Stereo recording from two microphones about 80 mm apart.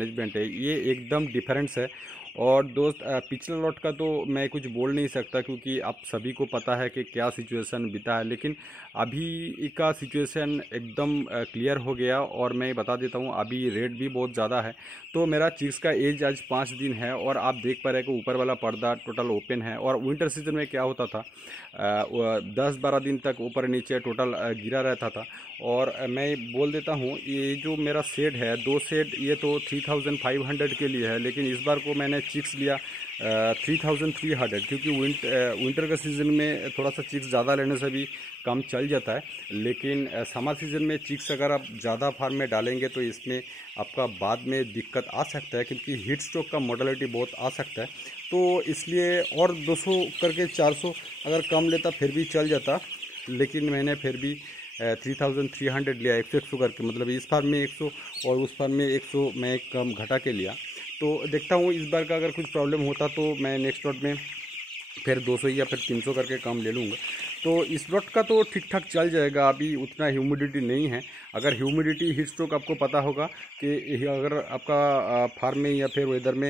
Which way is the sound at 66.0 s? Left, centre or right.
Centre.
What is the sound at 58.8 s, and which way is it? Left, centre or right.
Speech, left.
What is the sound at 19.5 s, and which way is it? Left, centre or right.
A man's voice, centre.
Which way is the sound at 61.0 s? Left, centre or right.
Left.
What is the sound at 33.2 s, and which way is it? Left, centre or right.
A man's voice, right.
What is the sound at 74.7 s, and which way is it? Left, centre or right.
Speech, right.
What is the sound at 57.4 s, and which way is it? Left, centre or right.
Speech, left.